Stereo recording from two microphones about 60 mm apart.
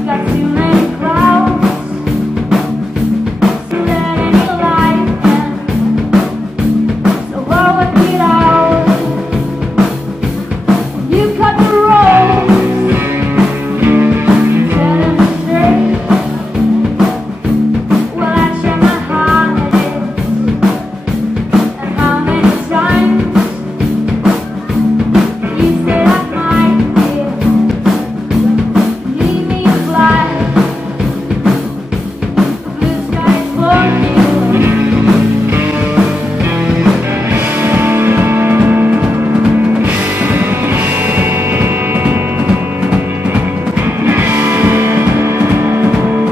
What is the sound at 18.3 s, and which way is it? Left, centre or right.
Music, centre.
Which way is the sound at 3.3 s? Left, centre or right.
Centre.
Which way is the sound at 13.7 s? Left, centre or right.
Right.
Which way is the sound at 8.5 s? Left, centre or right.
Centre.